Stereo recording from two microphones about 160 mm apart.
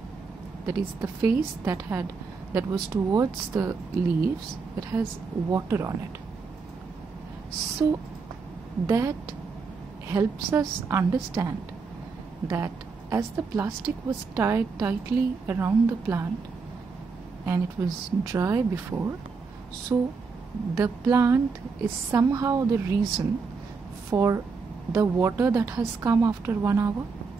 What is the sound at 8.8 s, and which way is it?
A woman's voice, 20° right (ahead or behind).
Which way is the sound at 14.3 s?
20° right (ahead or behind).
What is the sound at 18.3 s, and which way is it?
A woman's voice, 20° right (ahead or behind).